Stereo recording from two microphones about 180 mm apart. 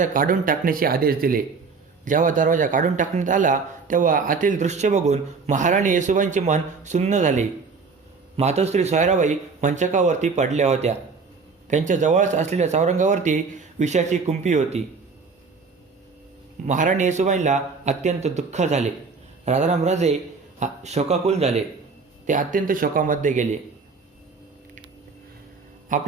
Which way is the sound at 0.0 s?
50° right (ahead or behind).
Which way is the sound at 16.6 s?
45° right (ahead or behind).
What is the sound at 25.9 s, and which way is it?
Speech, 45° right (ahead or behind).